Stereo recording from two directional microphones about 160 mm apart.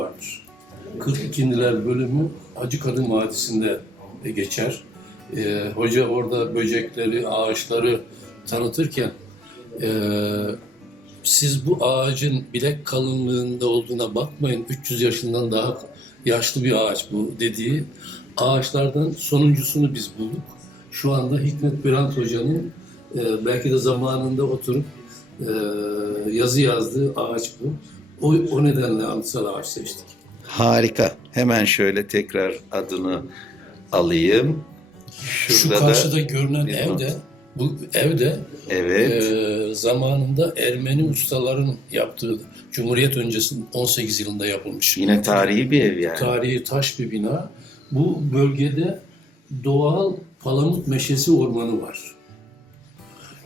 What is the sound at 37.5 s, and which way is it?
Speech, 90° right.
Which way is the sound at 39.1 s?
80° right.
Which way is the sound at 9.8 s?
75° right (ahead or behind).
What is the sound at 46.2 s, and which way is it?
Speech, 90° right.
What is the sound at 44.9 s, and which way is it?
Speech, 5° right (ahead or behind).